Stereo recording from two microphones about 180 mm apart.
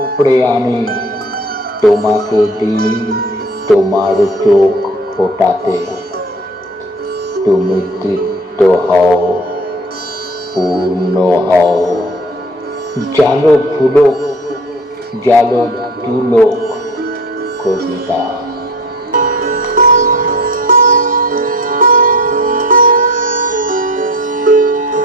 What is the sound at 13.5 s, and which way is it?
A man's voice, centre (ahead or behind).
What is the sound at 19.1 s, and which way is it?
Music, 50° right (ahead or behind).